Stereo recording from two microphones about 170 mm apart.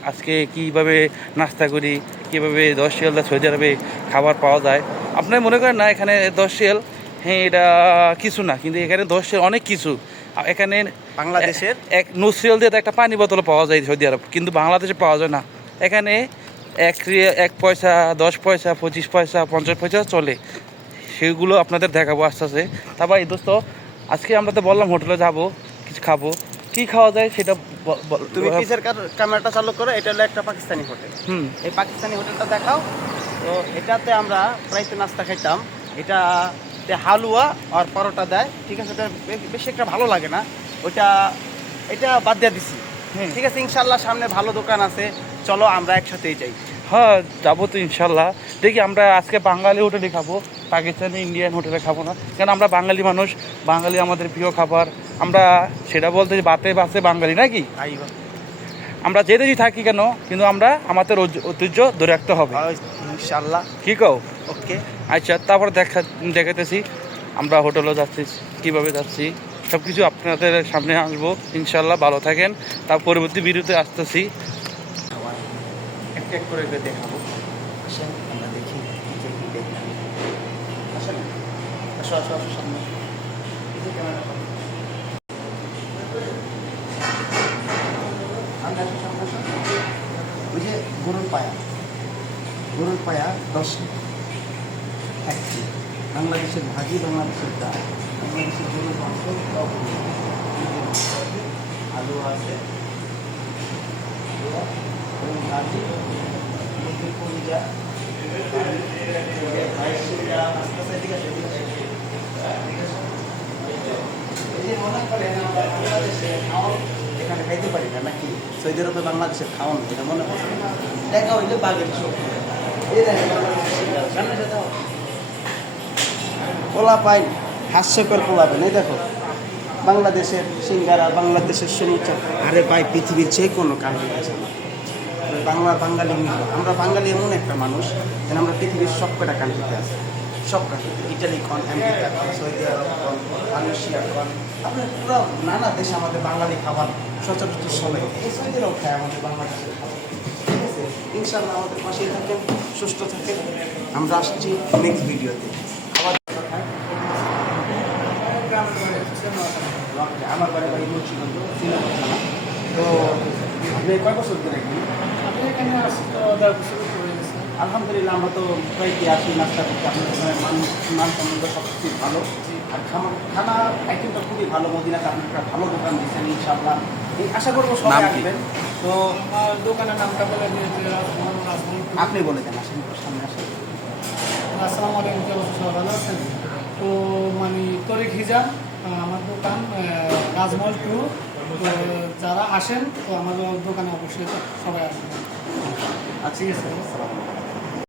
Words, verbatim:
আজকে কীভাবে নাস্তা করি, কীভাবে দশ শিয়ালদা সৌদি আরবে খাবার পাওয়া যায়। আপনারা মনে করেন না এখানে দশ শিয়াল, হ্যাঁ এটা কিছু না, কিন্তু এখানে দশ শিয়াল অনেক কিছু। এখানে বাংলাদেশের এক নুসরিয়াল দিয়ে একটা পানি বোতল পাওয়া যায় সৌদি আরব, কিন্তু বাংলাদেশে পাওয়া যায় না। এখানে এক এক পয়সা, দশ পয়সা, পঁচিশ পয়সা, পঞ্চাশ পয়সা চলে, সেগুলো আপনাদের দেখাবো আস্তে আস্তে। তারপর এই দোস্ত আজকে আমরা তো বললাম হোটেলে যাবো, কিছু খাবো, কি খাওয়া যায় সেটা তুমি পিছের ক্যামেরাটা চালু করো। এটা হলো একটা পাকিস্তানি হোটেল। হুম, এই পাকিস্তানি হোটেলটা দেখাও। তো এটাতে আমরা প্রায়তে নাস্তা খাইতাম। এটাতে হালুয়া আর পরোটা দেয়, ঠিক আছে। এটা বেশি একটা ভালো লাগে না, ওইটা এটা বাদ দিয়ে দিছি, ঠিক আছে। ইনশাল্লাহ সামনে ভালো দোকান আছে, চলো আমরা একসাথেই যাই। হ্যাঁ যাবো তো ইনশাল্লাহ। দেখি আমরা আজকে বাঙালি হোটেলে খাবো, পাকিস্তানি ইন্ডিয়ান হোটেলে খাবো না, কারণ আমরা বাঙালি মানুষ, বাঙালি আমাদের প্রিয় খাবার। আমরা সেটা বলতে বাতে বাসে বাঙালি নাকি, আমরা যে দেশই থাকি কেন, কিন্তু আমরা আমাদের ঐতিহ্য ধরে রাখতে হবে ইনশাল্লাহ। কি কও? ওকে আচ্ছা, তারপর দেখা দেখাতেছি আমরা হোটেলে যাচ্ছি, কীভাবে যাচ্ছি সব কিছু আপনাদের সামনে আসবো ইনশাল্লাহ। ভালো থাকেন, তার পরবর্তী ভিডিওতে আসতেছি, এক এক করে দেখাবো। আমরা দেখি আসো আসো আসো সামনে। ওই যে গরুর পায়া, গরুর পায়া দশ একটি, বাংলাদেশের ভাজি, বাংলাদেশের ডাল, বাংলাদেশের গরুর মাংস, আলু আছে, ভাজি, কলিজা, মনে করেন আমরা বাংলাদেশের খাওয়ান এখানে খাইতে পারি না নাকি, সৌদি আরবে বাংলাদেশের খাওয়ান এটা মনে করেন। দেখা হইলে বাঘের চোখ, এই দেখেন পোলা পাই, হাস্যকর পোলা পাই। এই দেখো বাংলাদেশের সিঙ্গারা, বাংলাদেশের সমুচা, আরে ভাই পৃথিবীর যে কোনো কারণে আছে না বাংলা বাঙালি মিলে। আমরা বাঙালি এমন একটা মানুষ যেন আমরা পৃথিবীর সব কটা কান্ট্রিতে আছি, সব কান্ট্রিতে, ইটালি কন, আমেরিকা কন, সৌদি আরব কন, মালয়েশিয়া কন, আপনার পুরো নানা দেশে আমাদের বাঙালি খাবার সচরাচর চলে। এই সৌদি আরব খায় আমাদের বাংলাদেশের খাবার, ঠিক আছে। ইনশাআল্লাহ আমাদের পাশেই থাকেন, সুস্থ থাকেন। আমরা আসছি নেক্সট ভিডিওতে। আবার আমার বাড়ি বাড়ি মুন্সিগঞ্জ, তো আপনি কয় বছর ধরে এখানে? আলহামদুলিল্লাহ আমরা তো প্রায় কি আসি, নাস্তা করছি। আপনাদের মান মান সম্বন্ধ সব কিছুই ভালো, আর খানা খানা আইটেমটা খুবই ভালো। মদিনাতে আপনি একটা ভালো দোকান দিচ্ছেন ইনশাআল্লাহ, আশা করবো সবাই আসবেন। তো দোকানের নামটা বলে আপনি বলে দেন, আসেন সামনে আসেন। আসসালামু আলাইকুম, সবাই ভালো আছেন? তো মানে তরিক হিজাব আমার দোকান, রাজমহল টু। যারা আসেন তো আমাদের দোকানে অবশ্যই সবাই আসবেন। ঠিক আছে।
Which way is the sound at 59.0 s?
5° left (ahead or behind).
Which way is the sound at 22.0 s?
Centre (ahead or behind).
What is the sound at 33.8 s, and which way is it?
Speech, 5° right (ahead or behind).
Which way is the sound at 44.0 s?
10° left (ahead or behind).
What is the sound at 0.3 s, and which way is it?
Speech, 5° left (ahead or behind).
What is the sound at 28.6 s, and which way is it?
Speech, 15° left (ahead or behind).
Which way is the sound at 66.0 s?
5° left (ahead or behind).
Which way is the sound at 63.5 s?
5° left (ahead or behind).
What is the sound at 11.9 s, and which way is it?
Speech, centre (ahead or behind).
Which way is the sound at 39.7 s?
Centre (ahead or behind).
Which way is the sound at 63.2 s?
20° left (ahead or behind).